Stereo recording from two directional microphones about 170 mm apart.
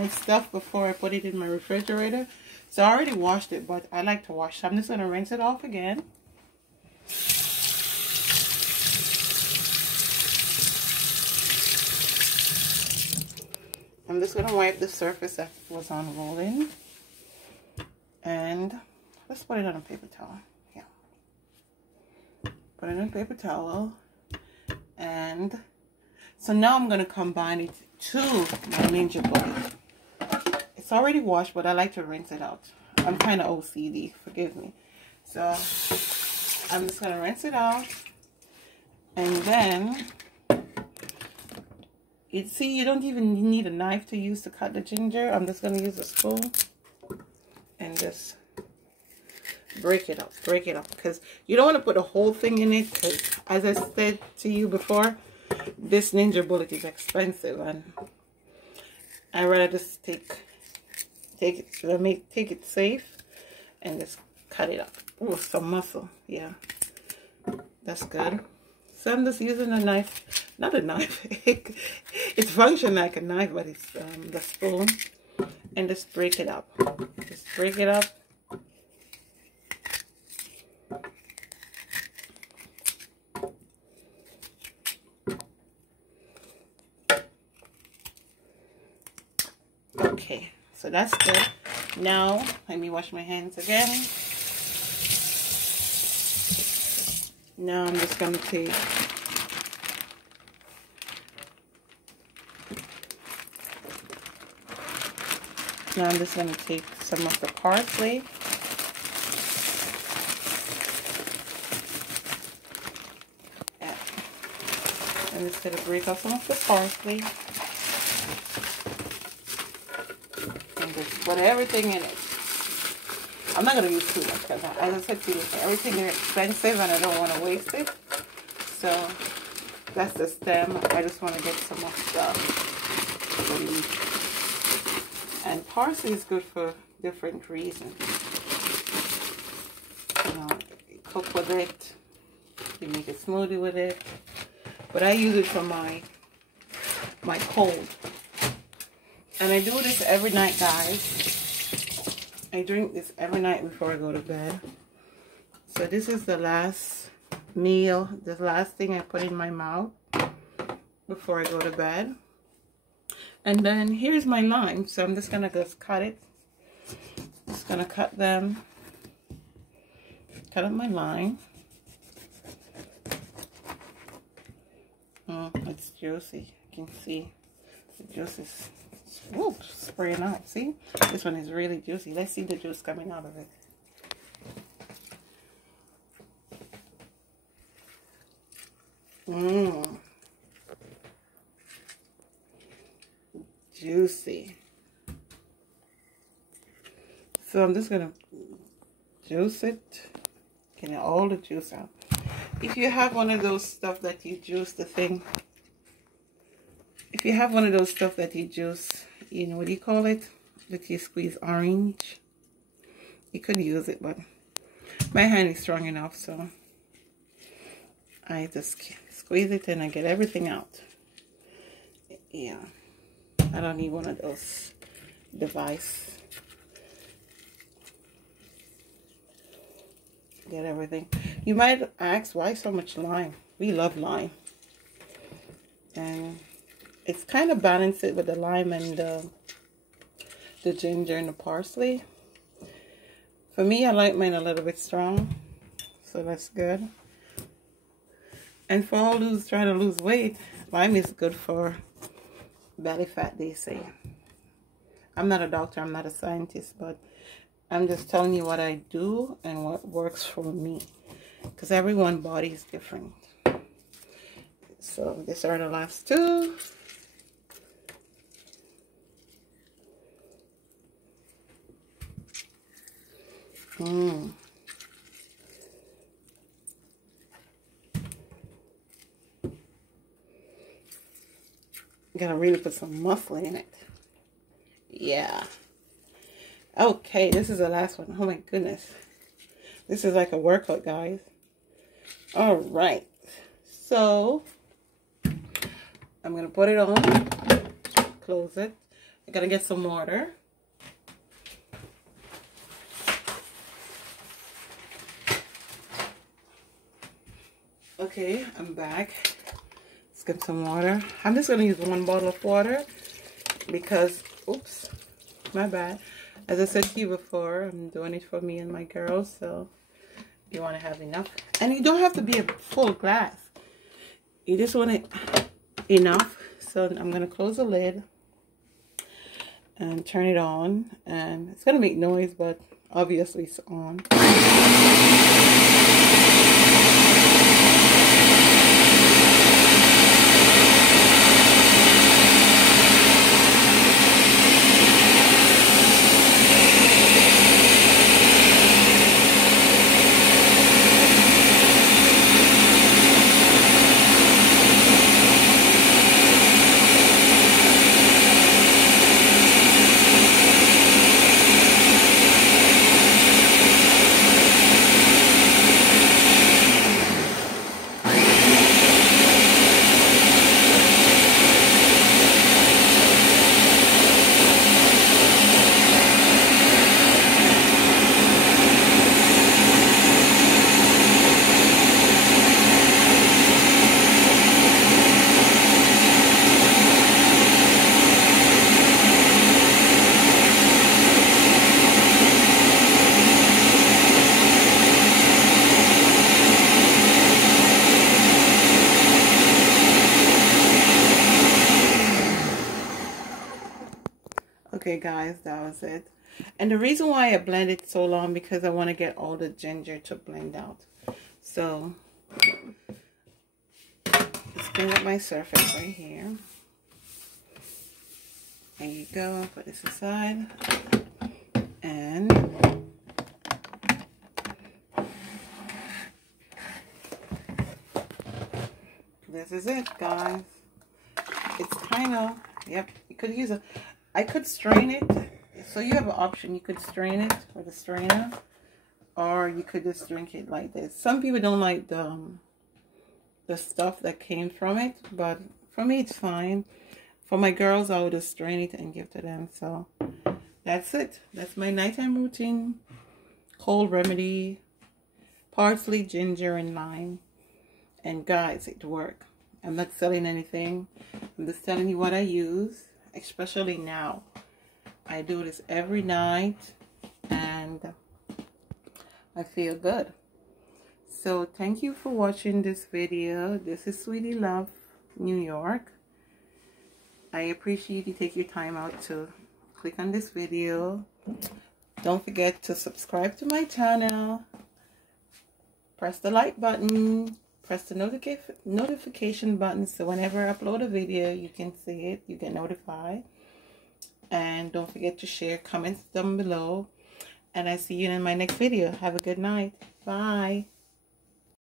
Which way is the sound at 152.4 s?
40° right (ahead or behind).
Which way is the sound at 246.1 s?
30° right (ahead or behind).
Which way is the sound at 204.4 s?
60° right (ahead or behind).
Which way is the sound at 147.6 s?
55° right (ahead or behind).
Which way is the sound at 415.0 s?
55° right (ahead or behind).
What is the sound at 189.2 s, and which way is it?
Speech, 60° right (ahead or behind).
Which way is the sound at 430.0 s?
15° right (ahead or behind).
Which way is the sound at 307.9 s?
20° right (ahead or behind).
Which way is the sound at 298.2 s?
20° right (ahead or behind).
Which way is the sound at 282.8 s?
30° right (ahead or behind).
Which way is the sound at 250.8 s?
45° right (ahead or behind).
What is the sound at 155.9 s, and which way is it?
Speech, 60° right (ahead or behind).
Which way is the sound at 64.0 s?
35° right (ahead or behind).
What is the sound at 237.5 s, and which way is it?
Speech, 35° right (ahead or behind).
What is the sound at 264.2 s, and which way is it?
Speech, 30° right (ahead or behind).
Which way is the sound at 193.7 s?
65° right (ahead or behind).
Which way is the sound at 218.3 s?
65° right (ahead or behind).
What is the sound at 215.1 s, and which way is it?
Speech, 65° right (ahead or behind).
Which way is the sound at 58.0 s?
10° right (ahead or behind).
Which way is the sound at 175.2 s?
35° right (ahead or behind).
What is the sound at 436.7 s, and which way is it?
Speech, 10° right (ahead or behind).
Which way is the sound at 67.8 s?
40° right (ahead or behind).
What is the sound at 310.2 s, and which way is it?
Speech, 20° right (ahead or behind).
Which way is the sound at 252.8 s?
25° right (ahead or behind).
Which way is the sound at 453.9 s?
30° right (ahead or behind).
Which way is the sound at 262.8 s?
40° right (ahead or behind).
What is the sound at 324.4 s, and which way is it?
Speech, 35° right (ahead or behind).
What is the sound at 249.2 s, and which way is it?
Speech, 30° right (ahead or behind).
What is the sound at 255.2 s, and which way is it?
Speech, 25° right (ahead or behind).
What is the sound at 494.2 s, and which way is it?
Speech, 35° right (ahead or behind).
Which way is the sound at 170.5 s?
45° right (ahead or behind).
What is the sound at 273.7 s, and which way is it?
Speech, 25° right (ahead or behind).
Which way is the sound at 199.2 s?
60° right (ahead or behind).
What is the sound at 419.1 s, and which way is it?
Speech, 60° right (ahead or behind).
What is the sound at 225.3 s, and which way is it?
Speech, 25° right (ahead or behind).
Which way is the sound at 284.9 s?
25° right (ahead or behind).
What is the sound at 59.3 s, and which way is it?
Speech, 35° right (ahead or behind).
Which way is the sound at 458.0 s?
35° right (ahead or behind).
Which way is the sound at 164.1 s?
45° right (ahead or behind).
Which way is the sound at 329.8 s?
30° right (ahead or behind).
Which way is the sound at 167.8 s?
60° right (ahead or behind).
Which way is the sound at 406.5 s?
35° right (ahead or behind).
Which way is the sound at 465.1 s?
35° right (ahead or behind).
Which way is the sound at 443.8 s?
40° right (ahead or behind).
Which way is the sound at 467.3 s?
30° right (ahead or behind).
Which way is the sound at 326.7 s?
35° right (ahead or behind).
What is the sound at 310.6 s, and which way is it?
Speech, 20° right (ahead or behind).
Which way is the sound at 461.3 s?
20° right (ahead or behind).